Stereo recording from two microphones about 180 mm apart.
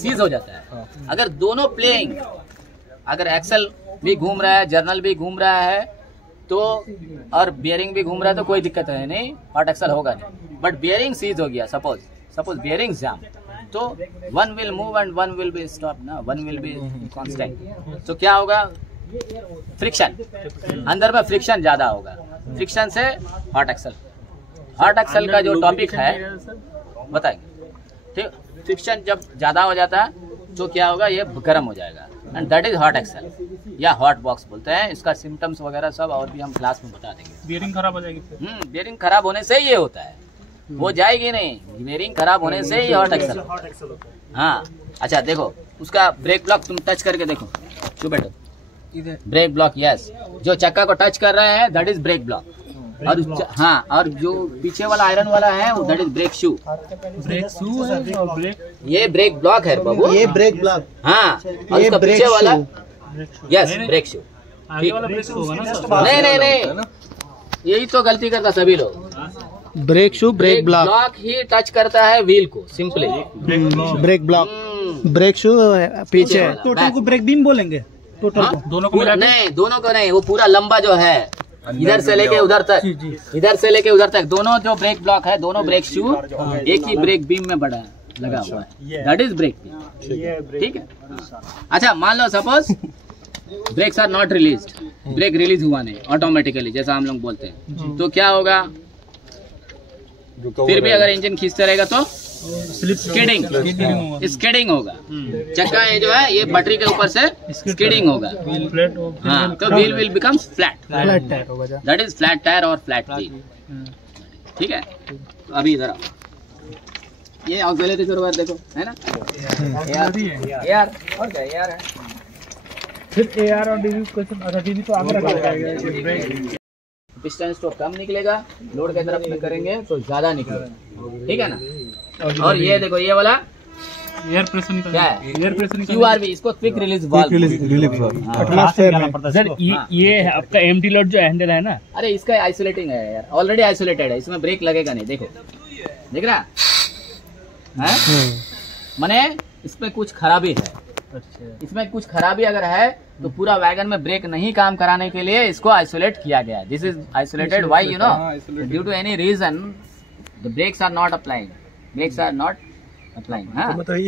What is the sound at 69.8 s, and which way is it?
Speech, 35° left (ahead or behind).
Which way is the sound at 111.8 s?
5° right (ahead or behind).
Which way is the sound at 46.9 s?
15° right (ahead or behind).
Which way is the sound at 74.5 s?
20° left (ahead or behind).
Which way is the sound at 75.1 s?
30° left (ahead or behind).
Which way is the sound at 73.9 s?
50° left (ahead or behind).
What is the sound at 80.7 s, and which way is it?
A man's voice, 20° left (ahead or behind).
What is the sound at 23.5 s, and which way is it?
A man's voice, 5° right (ahead or behind).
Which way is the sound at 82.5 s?
Centre (ahead or behind).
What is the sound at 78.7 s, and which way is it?
A man's voice, 25° left (ahead or behind).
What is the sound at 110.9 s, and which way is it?
Speech, 50° left (ahead or behind).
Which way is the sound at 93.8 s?
15° left (ahead or behind).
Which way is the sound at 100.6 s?
5° left (ahead or behind).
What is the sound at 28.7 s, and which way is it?
A man's voice, centre (ahead or behind).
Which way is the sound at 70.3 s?
35° left (ahead or behind).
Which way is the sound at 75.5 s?
50° left (ahead or behind).